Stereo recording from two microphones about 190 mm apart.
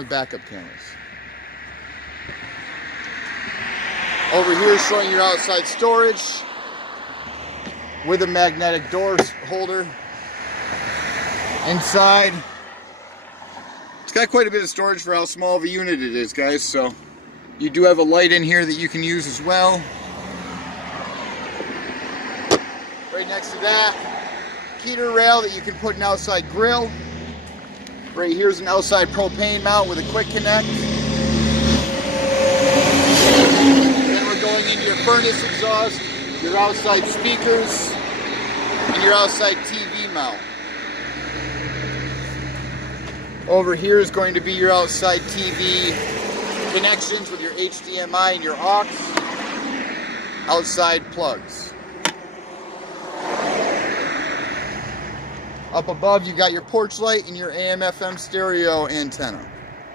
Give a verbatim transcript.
Backup cameras. Over here showing your outside storage with a magnetic door holder. Inside, it's got quite a bit of storage for how small of a unit it is, guys. So you do have a light in here that you can use as well. Right next to that, heater rail that you can put an outside grill. Right here's an outside propane mount with a quick connect. Then we're going into your furnace exhaust, your outside speakers, and your outside T V mount. Over here is going to be your outside T V connections with your H D M I and your aux, outside plugs. Up above, you got your porch light and your A M F M stereo antenna.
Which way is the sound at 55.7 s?
20° left (ahead or behind).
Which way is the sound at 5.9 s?
25° left (ahead or behind).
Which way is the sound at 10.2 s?
55° right (ahead or behind).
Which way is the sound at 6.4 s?
25° right (ahead or behind).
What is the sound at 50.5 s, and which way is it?
Speech, 20° left (ahead or behind).